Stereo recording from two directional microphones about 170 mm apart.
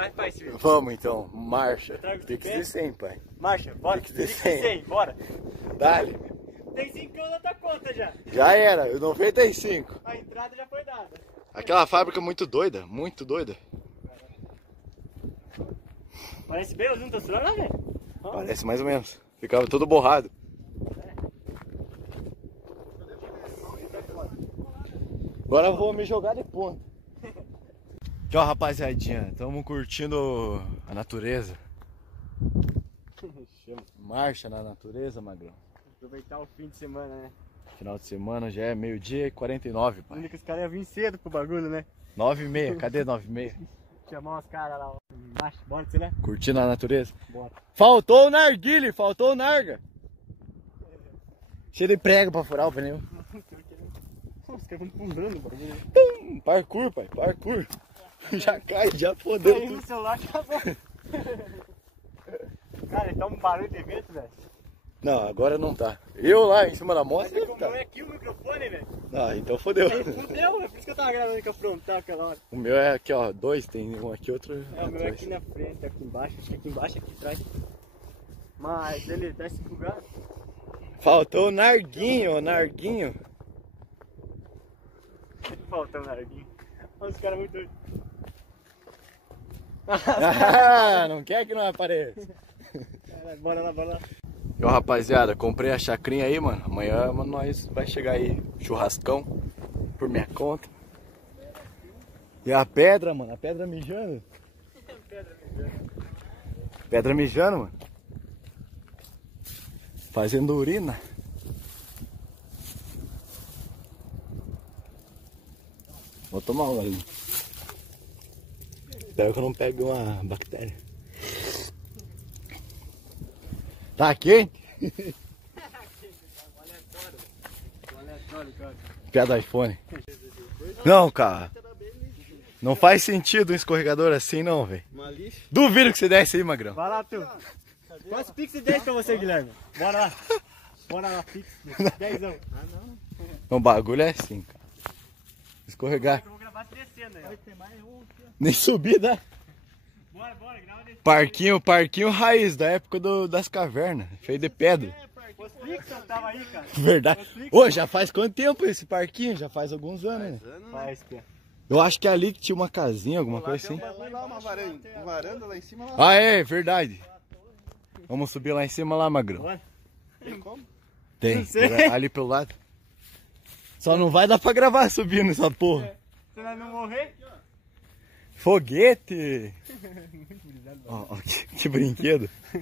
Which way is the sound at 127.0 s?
5° left (ahead or behind).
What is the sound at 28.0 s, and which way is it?
Speech, 5° left (ahead or behind).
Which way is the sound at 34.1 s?
45° left (ahead or behind).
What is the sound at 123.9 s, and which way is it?
Speech, 30° right (ahead or behind).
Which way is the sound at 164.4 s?
35° right (ahead or behind).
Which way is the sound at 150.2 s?
55° left (ahead or behind).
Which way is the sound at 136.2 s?
10° right (ahead or behind).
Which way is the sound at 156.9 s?
35° right (ahead or behind).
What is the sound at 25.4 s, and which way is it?
Speech, 35° right (ahead or behind).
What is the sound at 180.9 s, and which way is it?
A man's voice, 20° right (ahead or behind).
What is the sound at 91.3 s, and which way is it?
Speech, 35° right (ahead or behind).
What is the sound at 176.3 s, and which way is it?
A man's voice, 5° right (ahead or behind).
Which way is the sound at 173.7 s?
55° right (ahead or behind).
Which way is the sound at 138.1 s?
60° left (ahead or behind).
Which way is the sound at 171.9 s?
20° right (ahead or behind).